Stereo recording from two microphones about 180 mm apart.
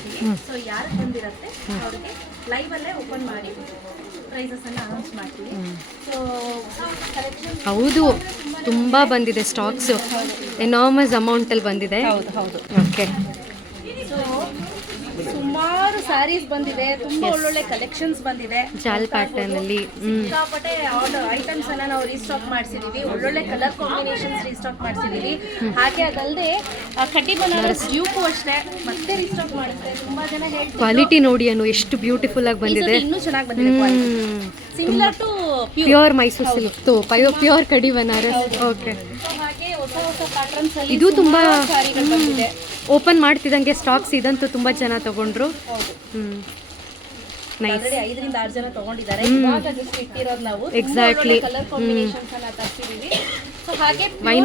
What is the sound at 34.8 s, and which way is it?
A woman's voice, 20° right (ahead or behind).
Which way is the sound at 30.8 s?
Centre (ahead or behind).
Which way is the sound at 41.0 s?
5° left (ahead or behind).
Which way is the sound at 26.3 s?
25° right (ahead or behind).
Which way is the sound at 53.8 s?
20° right (ahead or behind).